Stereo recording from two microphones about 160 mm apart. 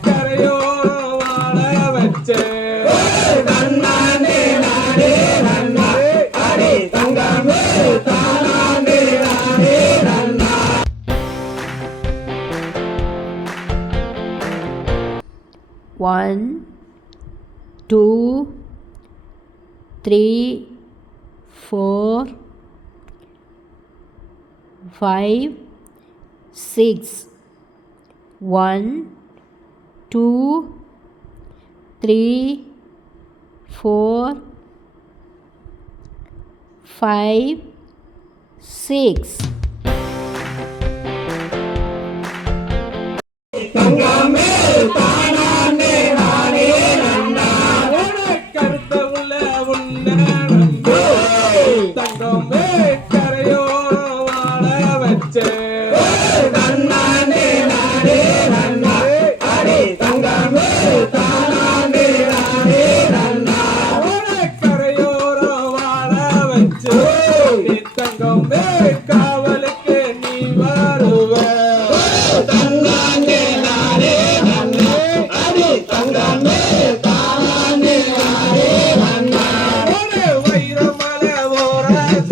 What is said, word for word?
கரையோரம் வாழ வச்சே தன்னானே நானே நன்னா அடி தங்கமே தானானே நானே நன்னா. One, two, three, four, five, six. One, two, three, four, five, six. தங்கமே தானானே நானே நன்னா கருத்தவுள்ள உன்ன தங்கமே கரையோரம் வாழ வச்சே தன்னானே நானே நன்னா அடி தங்கமே தானானே நானே நன்னா கரையோரம் வாழ வச்சே தங்கமே காவலுக்கு நீ வருவ தன்னானே நானே நன்னா அடி தங்கமே தானானே நானே நன்னா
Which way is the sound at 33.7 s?
Centre (ahead or behind).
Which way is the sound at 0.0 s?
25° left (ahead or behind).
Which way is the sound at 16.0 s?
Centre (ahead or behind).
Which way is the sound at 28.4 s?
Centre (ahead or behind).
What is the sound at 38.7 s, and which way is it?
Music, centre (ahead or behind).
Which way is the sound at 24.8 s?
Centre (ahead or behind).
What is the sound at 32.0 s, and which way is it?
A woman's voice, centre (ahead or behind).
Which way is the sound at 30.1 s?
5° left (ahead or behind).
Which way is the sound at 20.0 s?
Centre (ahead or behind).